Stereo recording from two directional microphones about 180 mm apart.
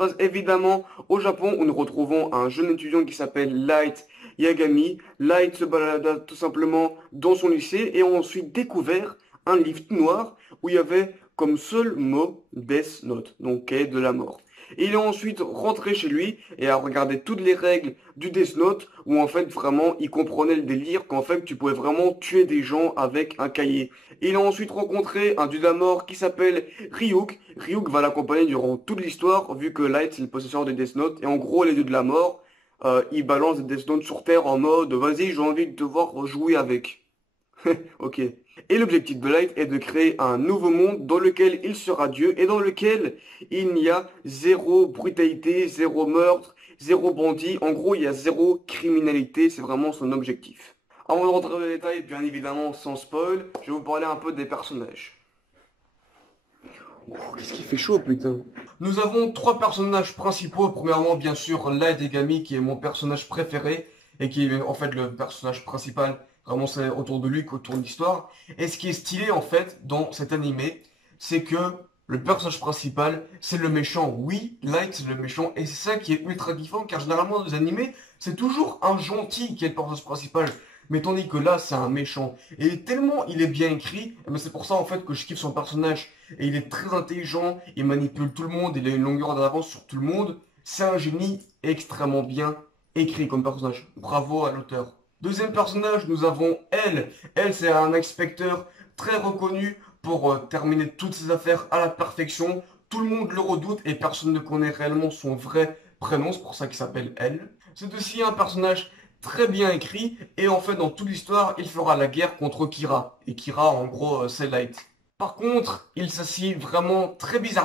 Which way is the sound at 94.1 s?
Centre (ahead or behind).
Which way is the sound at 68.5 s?
Centre (ahead or behind).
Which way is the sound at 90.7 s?
Centre (ahead or behind).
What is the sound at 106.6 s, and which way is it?
Speech, 5° right (ahead or behind).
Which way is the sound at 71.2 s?
Centre (ahead or behind).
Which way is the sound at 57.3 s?
25° right (ahead or behind).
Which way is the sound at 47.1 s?
Centre (ahead or behind).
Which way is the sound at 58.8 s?
Centre (ahead or behind).